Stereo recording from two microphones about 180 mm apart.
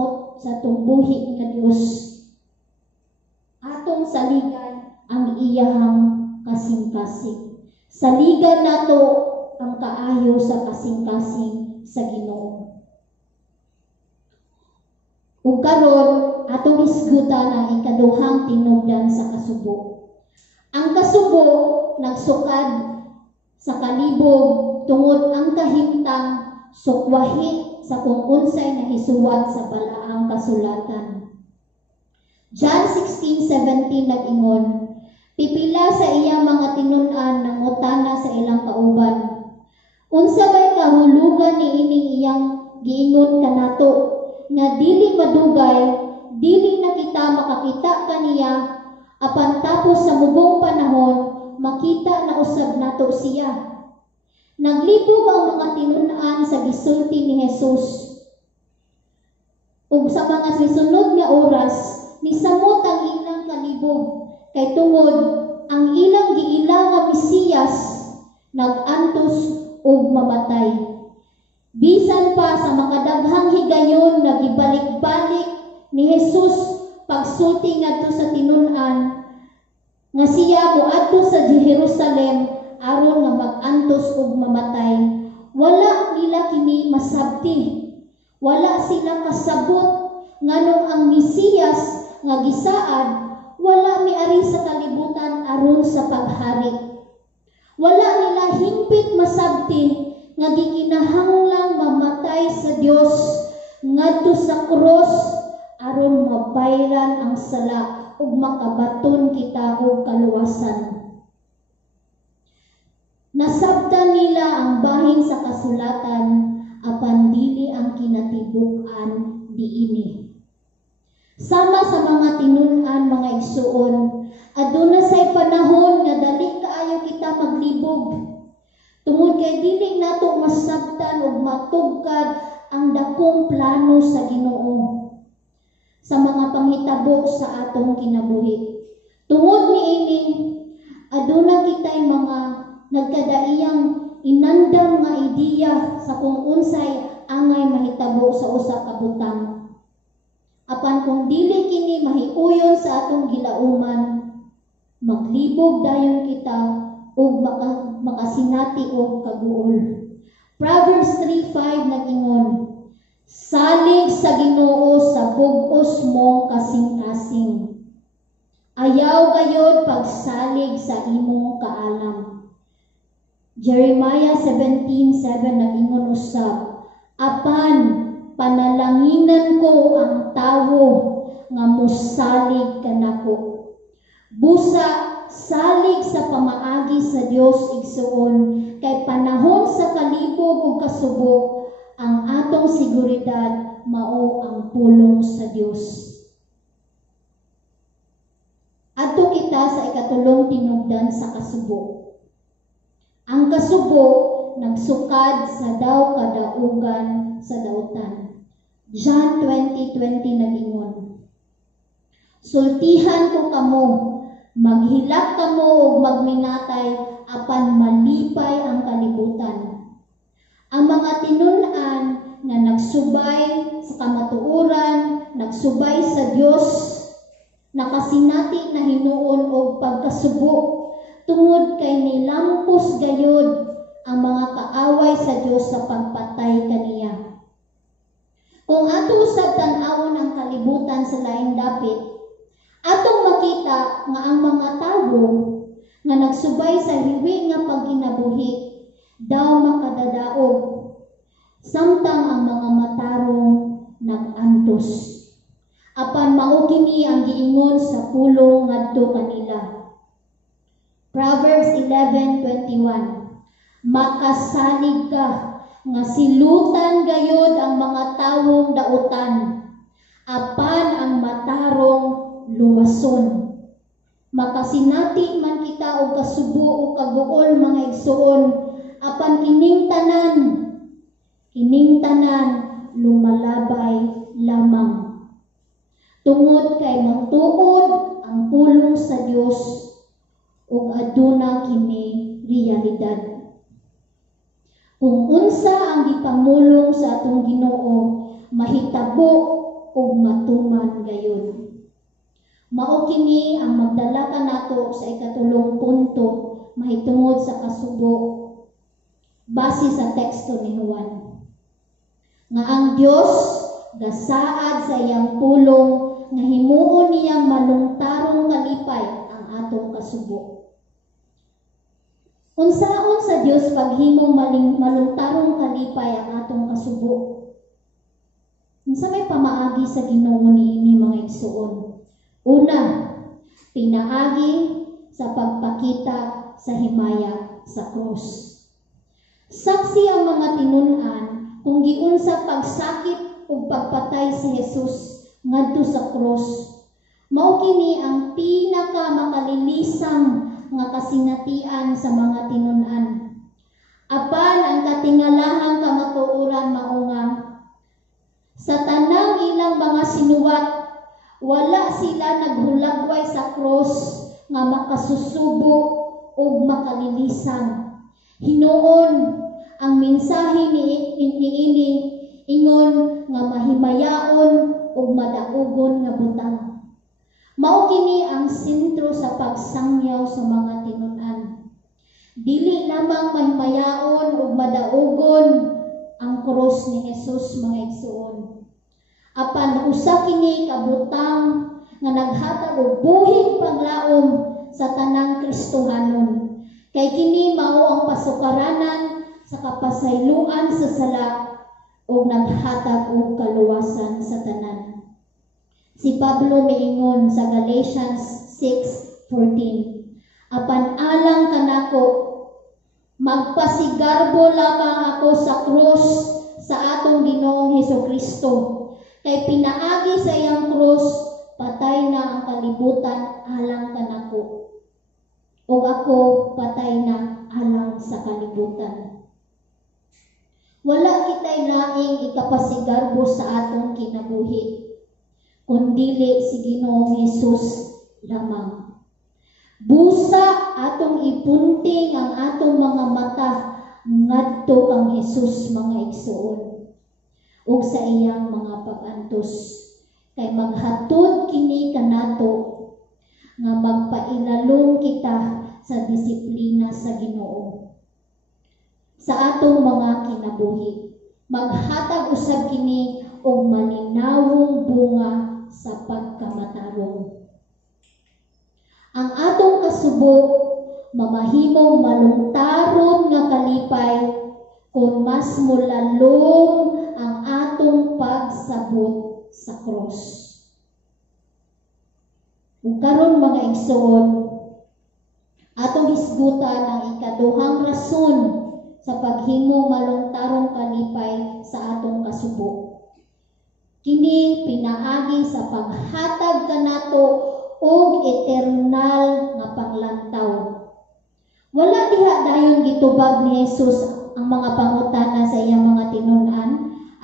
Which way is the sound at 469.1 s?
40° right (ahead or behind).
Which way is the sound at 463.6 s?
40° right (ahead or behind).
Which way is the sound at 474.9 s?
40° right (ahead or behind).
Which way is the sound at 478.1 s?
40° right (ahead or behind).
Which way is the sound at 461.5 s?
40° right (ahead or behind).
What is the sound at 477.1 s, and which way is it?
Music, 40° right (ahead or behind).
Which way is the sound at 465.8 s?
40° right (ahead or behind).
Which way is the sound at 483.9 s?
40° right (ahead or behind).